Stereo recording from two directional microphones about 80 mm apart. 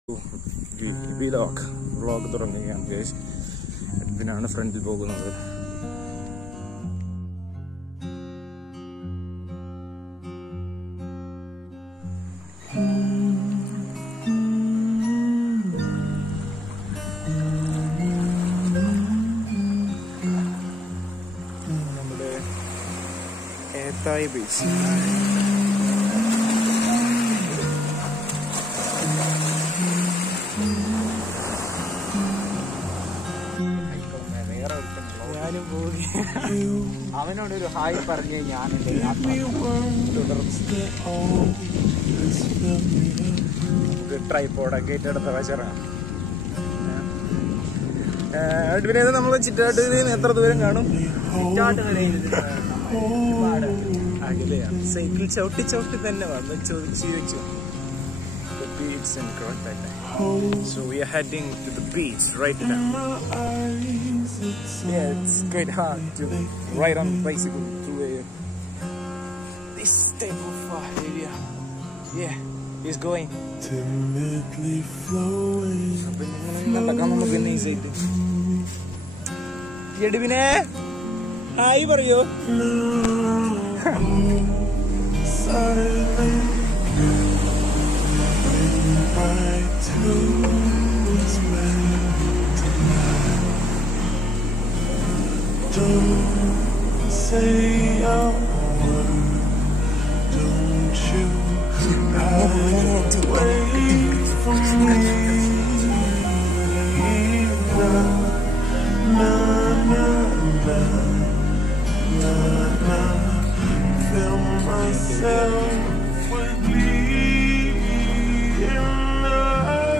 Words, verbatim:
വീലോഗ് vlog തുടങ്ങുകയാണ് guys. ഇതിനാണ് ഫ്രണ്ടിൽ പോകുന്നത്. നമ്മുടെ ഏത്തായി ബീച്ച്. ഞാനും പോയി അവനോടൊരു ഹായ് പറഞ്ഞ് ഞാനെന്റെ യാത്ര തുടർന്ന് ട്രൈപ്പോഡൊക്കെ ഏറ്റെടുത്ത വശറാണ്. പിന്നെ നമ്മൾ ചിറ്റാട്ടുകരയിൽ നിന്ന് എത്ര ദൂരം കാണും? ചിറ്റാട്ടുകരയിൽ ഒരുപാട് അകലെയാണ്. സൈക്കിൾ ചവിട്ടി ചവിട്ടി തന്നെ വന്ന് ശീലിച്ചു. The beach and Croatia. So we are heading to the beach right now. Yeah, it's quite hard to ride on bicycle through a, this type of uh, area. Yeah, he's going. Timidly flowing. Edvine, hi parayo. Don't say a word, don't you hide away from me. Na na na na na na, feel myself with me.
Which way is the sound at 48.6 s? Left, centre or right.
Right.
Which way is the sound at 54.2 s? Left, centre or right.
Right.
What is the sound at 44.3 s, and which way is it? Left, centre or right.
Speech, right.